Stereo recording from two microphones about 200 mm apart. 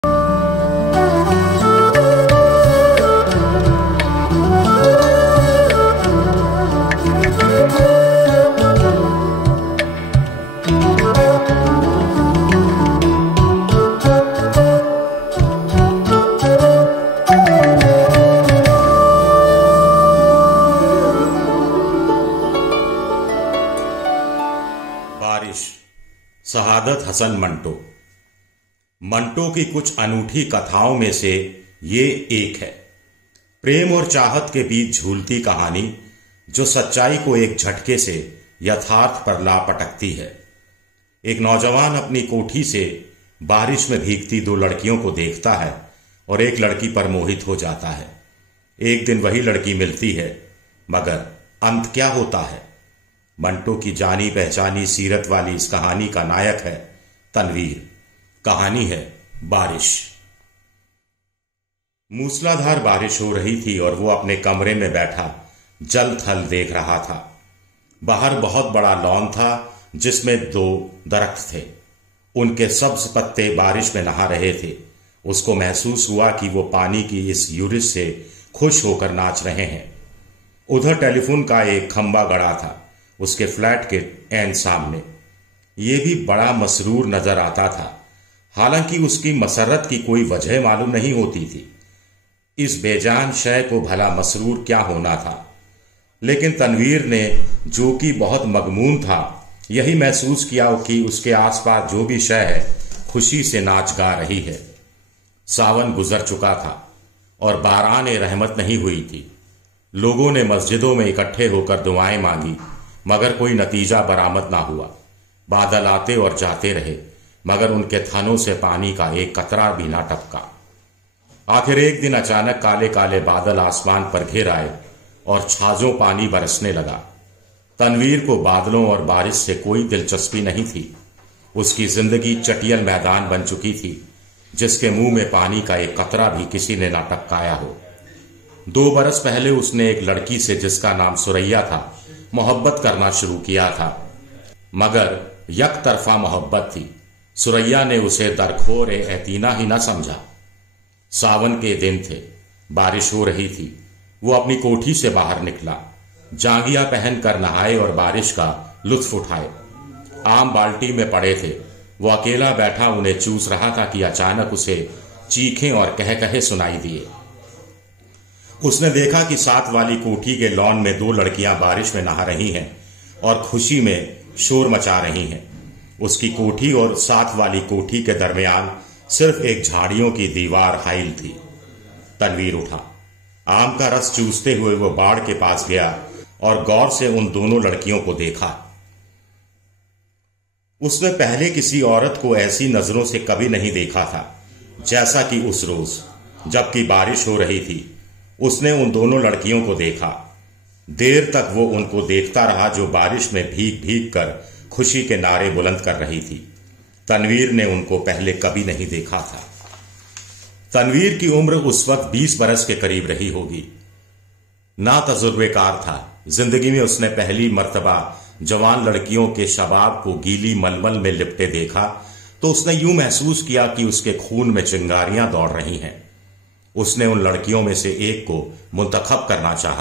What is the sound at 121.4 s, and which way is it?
A man's voice, 50° right (ahead or behind).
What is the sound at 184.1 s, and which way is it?
Speech, 50° right (ahead or behind).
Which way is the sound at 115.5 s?
50° right (ahead or behind).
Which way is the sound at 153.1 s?
50° right (ahead or behind).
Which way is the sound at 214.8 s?
50° right (ahead or behind).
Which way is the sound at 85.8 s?
50° right (ahead or behind).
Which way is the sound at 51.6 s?
50° right (ahead or behind).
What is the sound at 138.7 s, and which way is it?
A man's voice, 50° right (ahead or behind).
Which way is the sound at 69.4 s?
50° right (ahead or behind).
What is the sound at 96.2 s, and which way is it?
Speech, 50° right (ahead or behind).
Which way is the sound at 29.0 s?
50° right (ahead or behind).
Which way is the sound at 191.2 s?
50° right (ahead or behind).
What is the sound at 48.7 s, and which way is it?
A man's voice, 50° right (ahead or behind).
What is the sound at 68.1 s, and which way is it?
A man's voice, 50° right (ahead or behind).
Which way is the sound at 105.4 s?
50° right (ahead or behind).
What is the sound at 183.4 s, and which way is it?
A man's voice, 50° right (ahead or behind).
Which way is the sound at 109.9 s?
50° right (ahead or behind).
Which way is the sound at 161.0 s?
50° right (ahead or behind).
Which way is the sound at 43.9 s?
50° right (ahead or behind).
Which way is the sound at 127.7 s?
50° right (ahead or behind).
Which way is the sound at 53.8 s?
50° right (ahead or behind).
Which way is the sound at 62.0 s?
50° right (ahead or behind).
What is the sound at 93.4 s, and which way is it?
Speech, 50° right (ahead or behind).